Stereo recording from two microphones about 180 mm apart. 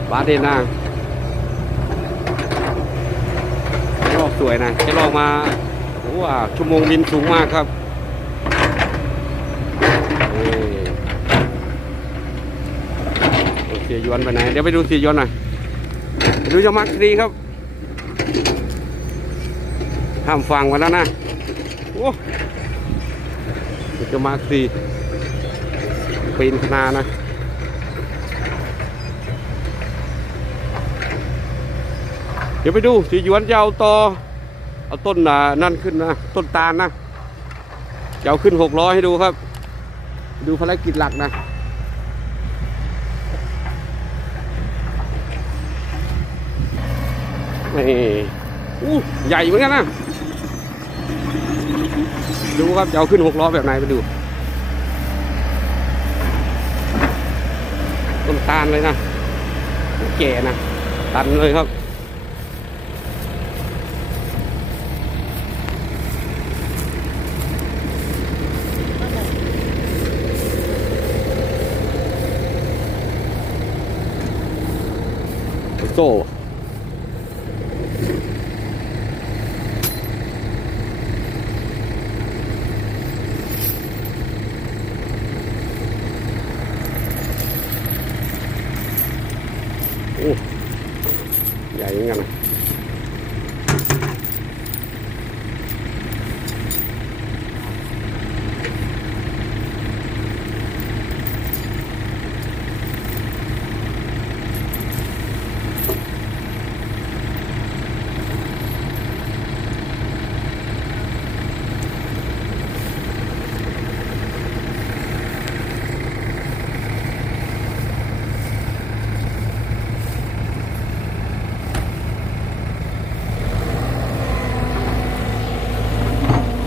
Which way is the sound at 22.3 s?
60° left (ahead or behind).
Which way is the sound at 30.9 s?
60° left (ahead or behind).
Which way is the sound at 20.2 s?
10° left (ahead or behind).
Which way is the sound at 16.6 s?
15° left (ahead or behind).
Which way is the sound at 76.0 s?
30° left (ahead or behind).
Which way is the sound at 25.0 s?
65° left (ahead or behind).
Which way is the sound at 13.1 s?
25° left (ahead or behind).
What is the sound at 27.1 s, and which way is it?
Vehicle, 65° left (ahead or behind).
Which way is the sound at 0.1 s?
Centre (ahead or behind).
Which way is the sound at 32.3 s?
Centre (ahead or behind).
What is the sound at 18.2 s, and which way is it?
Bird, 60° left (ahead or behind).